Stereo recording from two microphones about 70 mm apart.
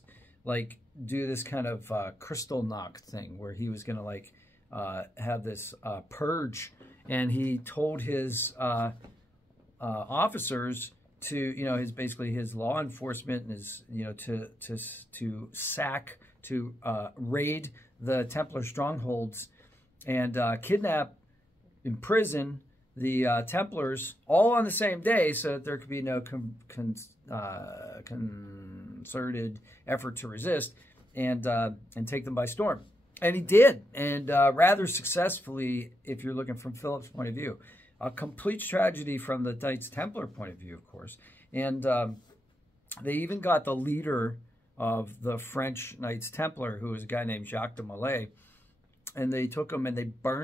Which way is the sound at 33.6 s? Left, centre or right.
Left.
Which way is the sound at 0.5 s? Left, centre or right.
Left.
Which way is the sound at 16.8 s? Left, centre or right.
Left.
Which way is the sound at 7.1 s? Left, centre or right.
Left.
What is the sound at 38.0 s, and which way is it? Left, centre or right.
Speech, left.